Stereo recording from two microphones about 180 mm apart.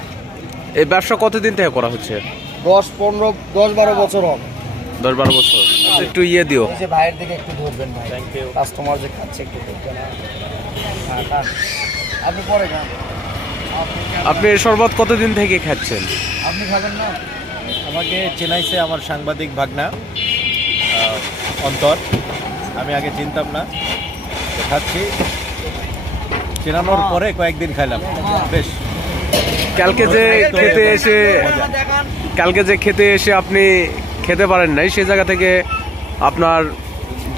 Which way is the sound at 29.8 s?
10° right (ahead or behind).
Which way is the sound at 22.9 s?
Centre (ahead or behind).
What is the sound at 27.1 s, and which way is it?
Speech, 5° right (ahead or behind).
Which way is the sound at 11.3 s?
50° right (ahead or behind).